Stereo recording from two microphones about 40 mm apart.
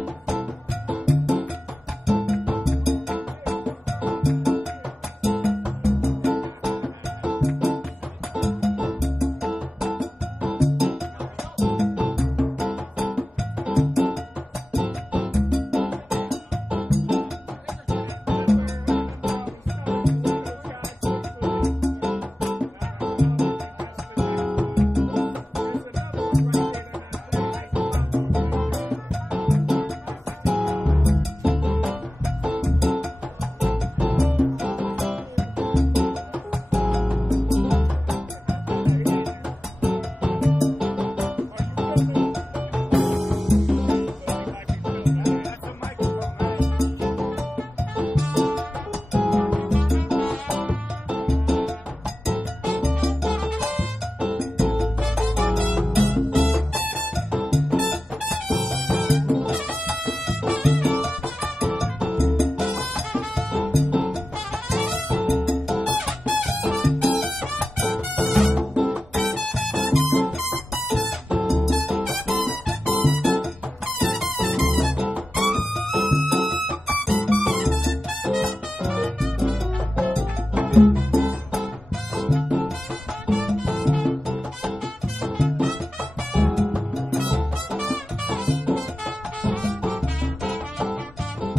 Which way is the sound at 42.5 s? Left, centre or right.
Right.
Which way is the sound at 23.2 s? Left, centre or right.
Right.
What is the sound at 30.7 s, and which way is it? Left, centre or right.
Music, right.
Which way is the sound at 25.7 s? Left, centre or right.
Right.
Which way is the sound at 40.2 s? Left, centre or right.
Right.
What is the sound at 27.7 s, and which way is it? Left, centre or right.
Music, right.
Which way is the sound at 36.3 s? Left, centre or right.
Right.